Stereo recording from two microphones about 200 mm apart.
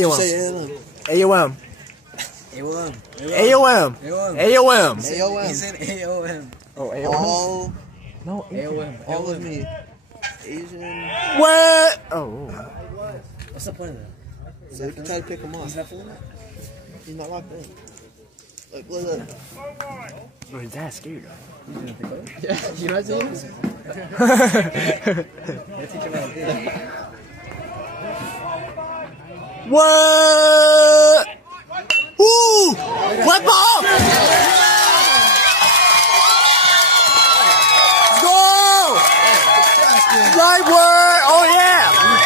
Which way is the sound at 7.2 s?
30° right (ahead or behind).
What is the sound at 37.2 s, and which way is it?
Run, 55° left (ahead or behind).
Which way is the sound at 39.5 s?
50° left (ahead or behind).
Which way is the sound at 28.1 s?
35° left (ahead or behind).